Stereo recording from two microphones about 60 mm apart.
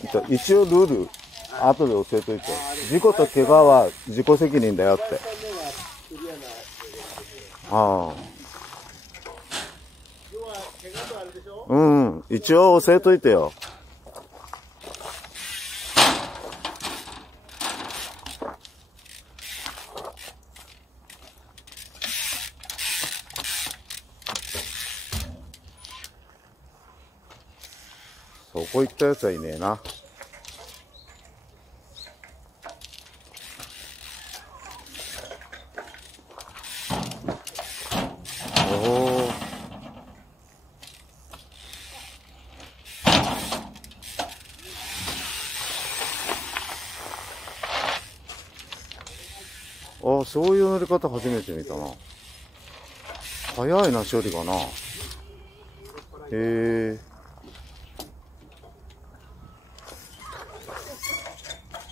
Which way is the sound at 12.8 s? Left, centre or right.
Left.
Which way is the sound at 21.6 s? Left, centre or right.
Centre.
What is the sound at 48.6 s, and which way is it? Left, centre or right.
Mechanisms, centre.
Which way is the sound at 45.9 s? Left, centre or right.
Left.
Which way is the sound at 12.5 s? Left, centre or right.
Left.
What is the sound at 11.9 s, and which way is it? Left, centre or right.
Speech, left.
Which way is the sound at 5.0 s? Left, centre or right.
Centre.